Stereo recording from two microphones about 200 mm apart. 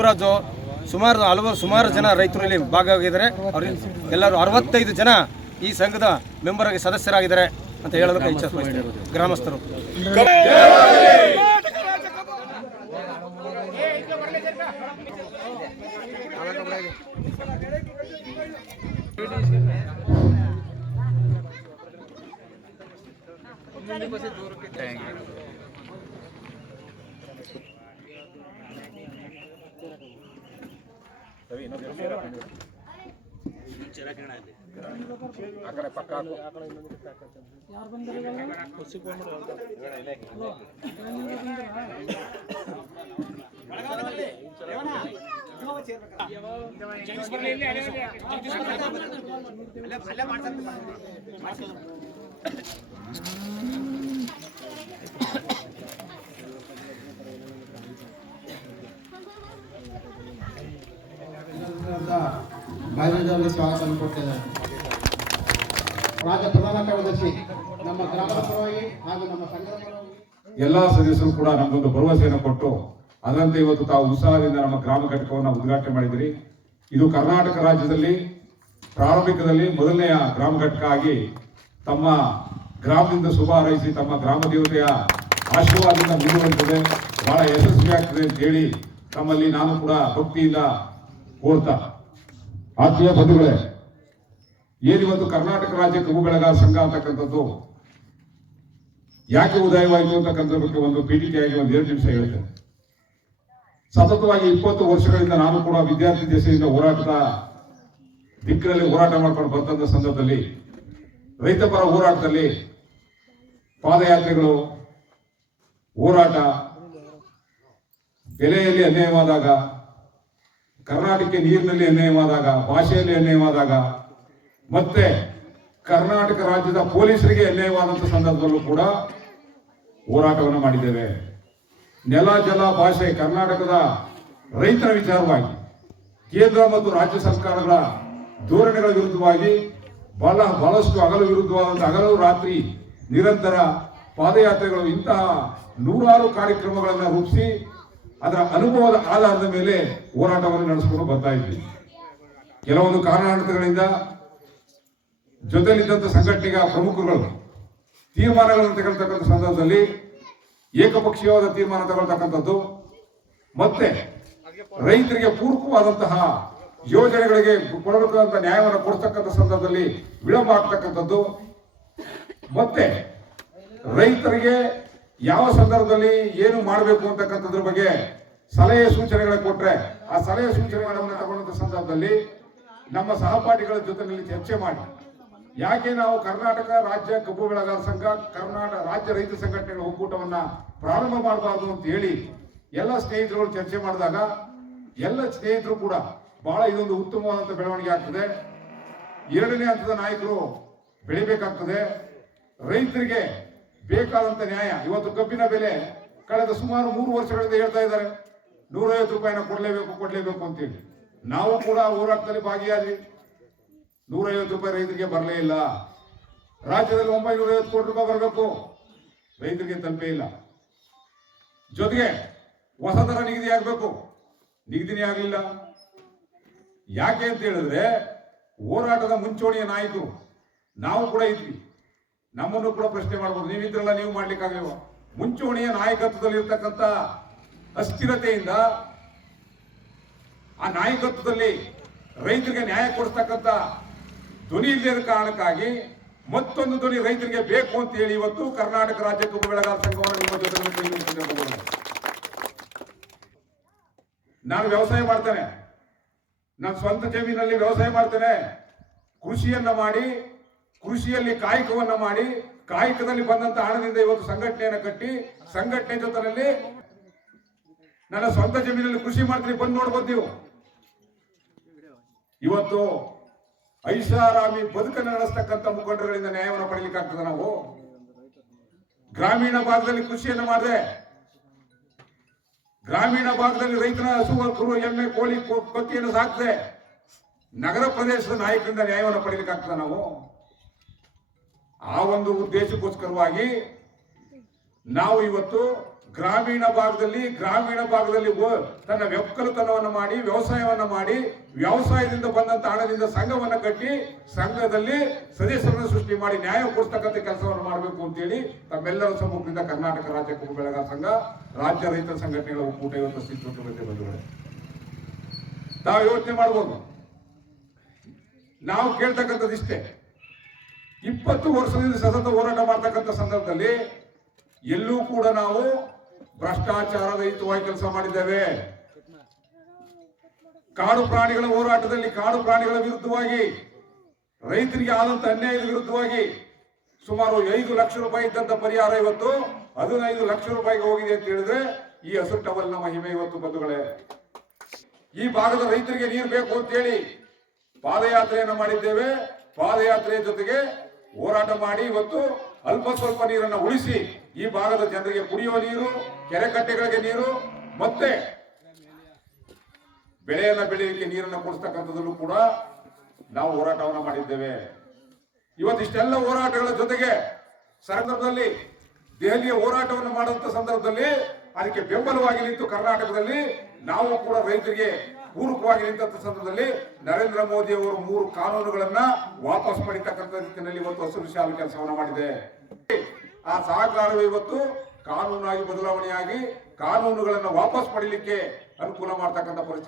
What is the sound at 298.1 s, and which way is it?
A man's voice, 5° right (ahead or behind).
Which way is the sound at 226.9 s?
Centre (ahead or behind).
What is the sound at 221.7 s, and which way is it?
A man's voice, centre (ahead or behind).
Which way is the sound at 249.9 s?
45° left (ahead or behind).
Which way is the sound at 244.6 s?
Centre (ahead or behind).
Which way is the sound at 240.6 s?
Centre (ahead or behind).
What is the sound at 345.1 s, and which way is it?
A man's voice, centre (ahead or behind).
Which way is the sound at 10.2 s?
30° right (ahead or behind).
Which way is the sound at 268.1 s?
Centre (ahead or behind).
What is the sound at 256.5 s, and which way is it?
A man's voice, centre (ahead or behind).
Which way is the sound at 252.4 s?
15° right (ahead or behind).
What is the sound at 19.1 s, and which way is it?
Music, 5° right (ahead or behind).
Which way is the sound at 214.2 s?
Centre (ahead or behind).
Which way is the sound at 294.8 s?
Centre (ahead or behind).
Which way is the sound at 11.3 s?
25° right (ahead or behind).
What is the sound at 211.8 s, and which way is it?
A man's voice, centre (ahead or behind).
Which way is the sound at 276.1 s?
Centre (ahead or behind).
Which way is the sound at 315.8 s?
Centre (ahead or behind).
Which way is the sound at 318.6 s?
Centre (ahead or behind).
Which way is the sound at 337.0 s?
Centre (ahead or behind).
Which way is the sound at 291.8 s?
Centre (ahead or behind).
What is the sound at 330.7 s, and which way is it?
A man's voice, centre (ahead or behind).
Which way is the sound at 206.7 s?
Centre (ahead or behind).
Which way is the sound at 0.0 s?
Centre (ahead or behind).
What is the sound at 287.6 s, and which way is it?
A man's voice, centre (ahead or behind).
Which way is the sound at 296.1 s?
Centre (ahead or behind).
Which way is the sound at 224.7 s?
Centre (ahead or behind).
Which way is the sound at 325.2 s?
Centre (ahead or behind).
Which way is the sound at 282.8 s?
Centre (ahead or behind).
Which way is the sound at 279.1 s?
Centre (ahead or behind).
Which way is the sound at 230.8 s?
Centre (ahead or behind).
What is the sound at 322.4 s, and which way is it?
A man's voice, centre (ahead or behind).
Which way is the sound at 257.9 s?
Centre (ahead or behind).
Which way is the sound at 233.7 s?
Centre (ahead or behind).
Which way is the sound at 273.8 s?
Centre (ahead or behind).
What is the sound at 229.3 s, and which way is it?
A man's voice, centre (ahead or behind).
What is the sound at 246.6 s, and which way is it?
A man's voice, centre (ahead or behind).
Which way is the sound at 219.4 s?
Centre (ahead or behind).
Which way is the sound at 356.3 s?
Centre (ahead or behind).